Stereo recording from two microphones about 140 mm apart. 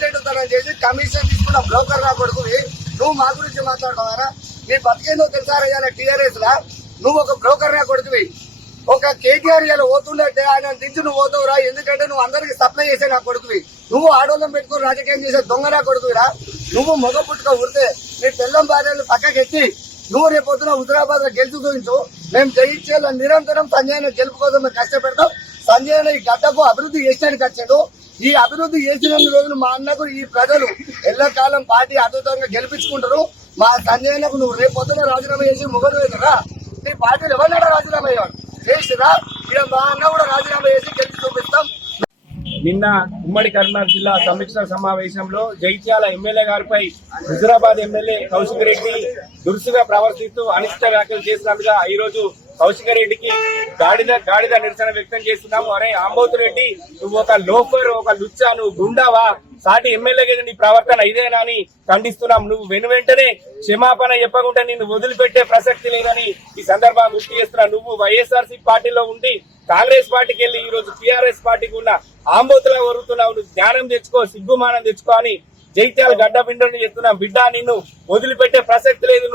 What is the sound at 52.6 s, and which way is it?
A man's voice, 40° right (ahead or behind).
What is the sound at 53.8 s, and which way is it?
A man's voice, 30° right (ahead or behind).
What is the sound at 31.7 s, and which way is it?
Speech, 25° right (ahead or behind).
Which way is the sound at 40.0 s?
20° right (ahead or behind).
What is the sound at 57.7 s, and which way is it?
A man's voice, 35° right (ahead or behind).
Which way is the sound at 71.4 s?
25° right (ahead or behind).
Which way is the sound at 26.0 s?
20° right (ahead or behind).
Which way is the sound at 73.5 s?
40° right (ahead or behind).